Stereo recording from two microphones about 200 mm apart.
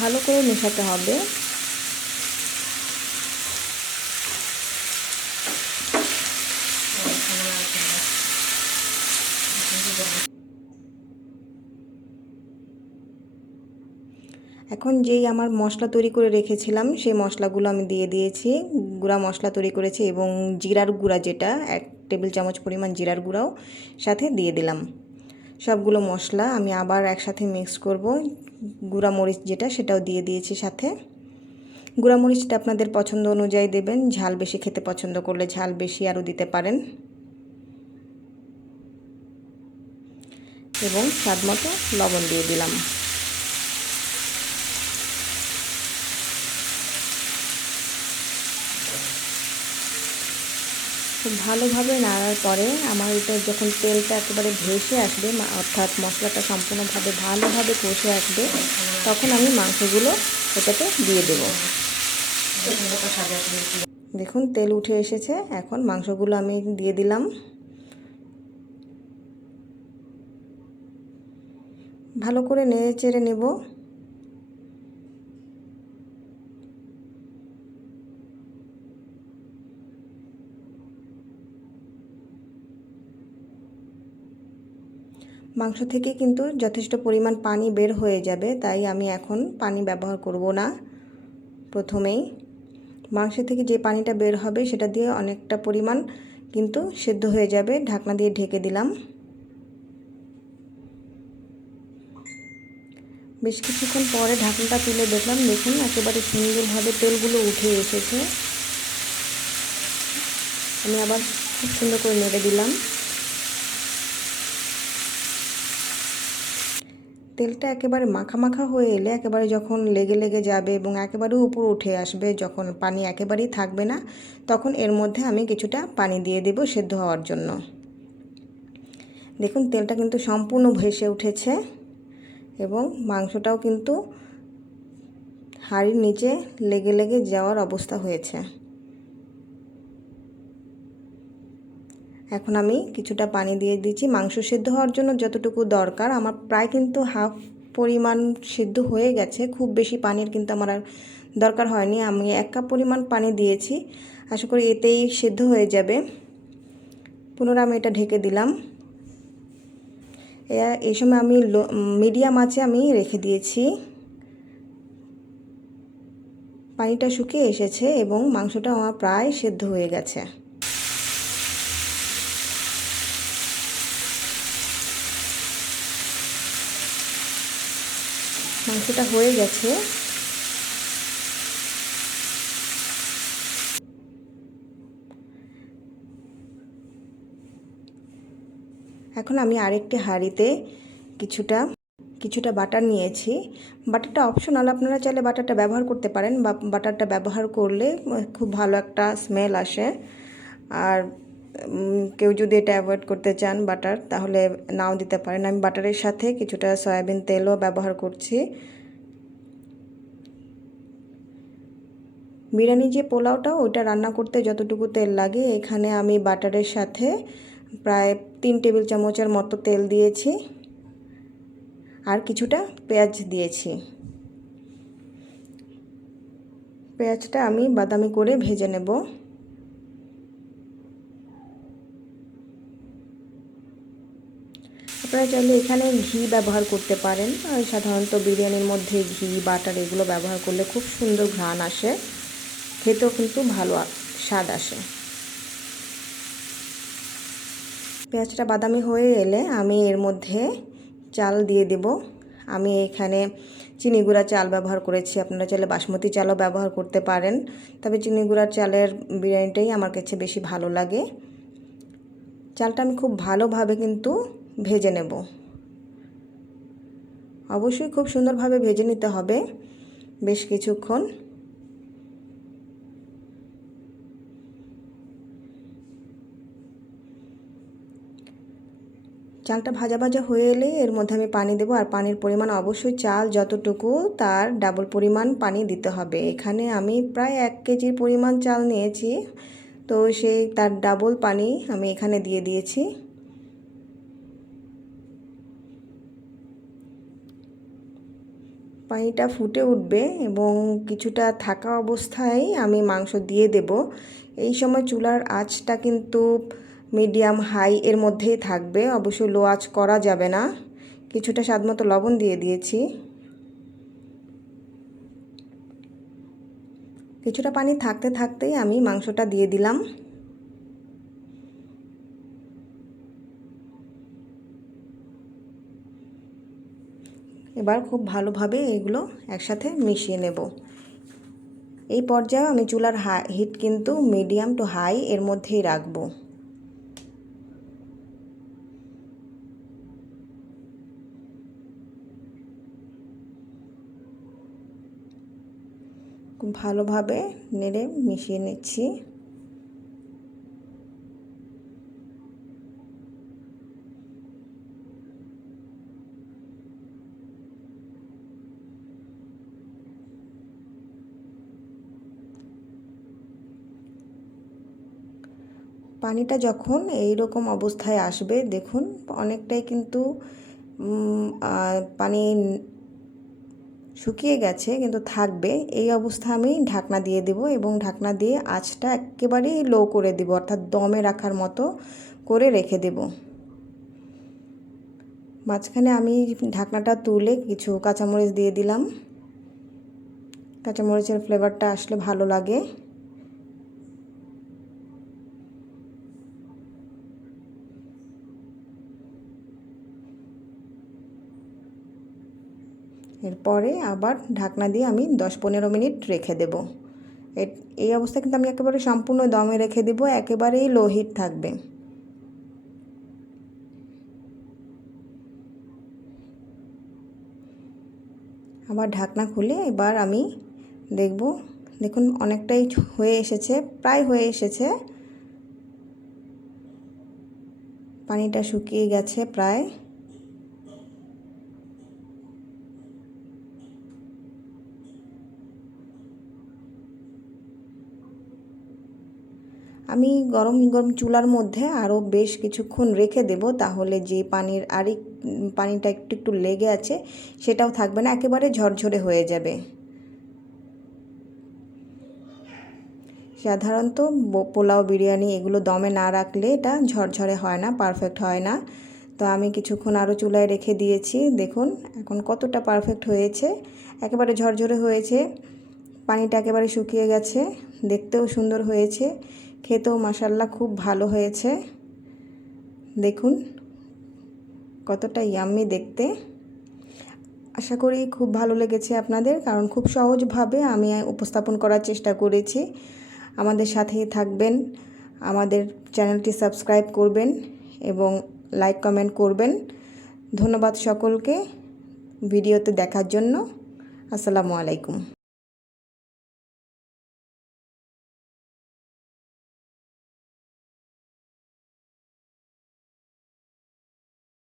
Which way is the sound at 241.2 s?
20° left (ahead or behind).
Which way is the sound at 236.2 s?
20° left (ahead or behind).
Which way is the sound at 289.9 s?
25° left (ahead or behind).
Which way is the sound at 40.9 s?
25° left (ahead or behind).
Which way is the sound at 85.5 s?
25° left (ahead or behind).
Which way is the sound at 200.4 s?
15° left (ahead or behind).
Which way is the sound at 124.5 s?
25° left (ahead or behind).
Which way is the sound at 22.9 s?
25° left (ahead or behind).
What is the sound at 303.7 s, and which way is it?
A woman's voice, 20° left (ahead or behind).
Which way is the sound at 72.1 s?
20° left (ahead or behind).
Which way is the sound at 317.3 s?
20° left (ahead or behind).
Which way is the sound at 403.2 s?
15° left (ahead or behind).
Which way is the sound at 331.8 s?
15° left (ahead or behind).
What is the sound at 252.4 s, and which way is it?
A woman's voice, 20° left (ahead or behind).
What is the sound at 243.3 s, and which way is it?
Speech, 20° left (ahead or behind).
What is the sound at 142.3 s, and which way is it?
A woman's voice, 20° left (ahead or behind).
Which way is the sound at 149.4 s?
25° left (ahead or behind).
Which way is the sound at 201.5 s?
25° left (ahead or behind).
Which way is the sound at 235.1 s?
20° left (ahead or behind).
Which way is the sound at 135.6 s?
20° left (ahead or behind).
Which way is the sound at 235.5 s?
20° left (ahead or behind).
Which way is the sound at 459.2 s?
20° left (ahead or behind).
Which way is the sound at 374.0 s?
15° left (ahead or behind).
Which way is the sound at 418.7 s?
20° left (ahead or behind).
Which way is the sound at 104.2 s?
30° left (ahead or behind).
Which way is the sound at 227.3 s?
15° left (ahead or behind).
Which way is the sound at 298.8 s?
20° left (ahead or behind).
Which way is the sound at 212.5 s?
25° left (ahead or behind).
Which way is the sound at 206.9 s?
10° left (ahead or behind).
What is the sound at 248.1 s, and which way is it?
A woman's voice, 20° left (ahead or behind).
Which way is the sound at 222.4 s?
25° left (ahead or behind).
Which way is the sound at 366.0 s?
15° left (ahead or behind).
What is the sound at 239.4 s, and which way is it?
A woman's voice, 20° left (ahead or behind).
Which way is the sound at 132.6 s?
30° left (ahead or behind).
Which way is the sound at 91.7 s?
25° left (ahead or behind).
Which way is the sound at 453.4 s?
20° left (ahead or behind).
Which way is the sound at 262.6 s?
25° left (ahead or behind).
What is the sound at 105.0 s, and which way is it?
Frying, centre (ahead or behind).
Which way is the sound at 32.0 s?
30° left (ahead or behind).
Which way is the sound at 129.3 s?
20° left (ahead or behind).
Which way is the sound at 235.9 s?
Centre (ahead or behind).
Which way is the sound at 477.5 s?
15° left (ahead or behind).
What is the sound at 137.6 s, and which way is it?
A woman's voice, 25° left (ahead or behind).